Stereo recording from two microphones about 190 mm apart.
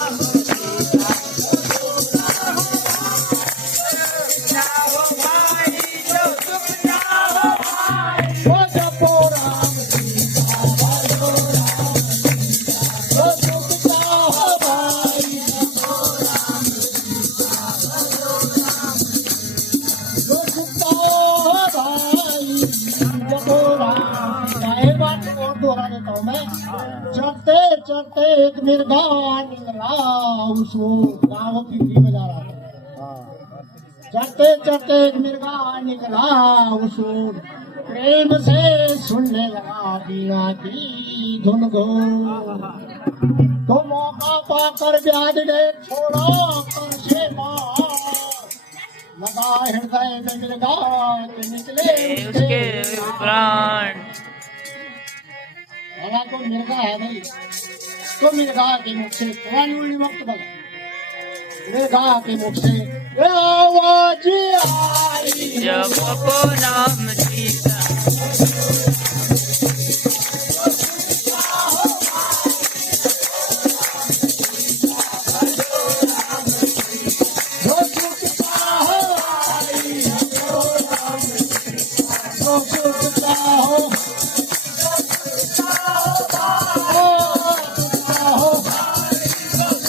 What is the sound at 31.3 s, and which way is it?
Speech, 60° right (ahead or behind).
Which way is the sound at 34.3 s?
60° right (ahead or behind).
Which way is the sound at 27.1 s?
65° right (ahead or behind).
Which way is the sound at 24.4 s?
60° right (ahead or behind).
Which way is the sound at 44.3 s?
60° right (ahead or behind).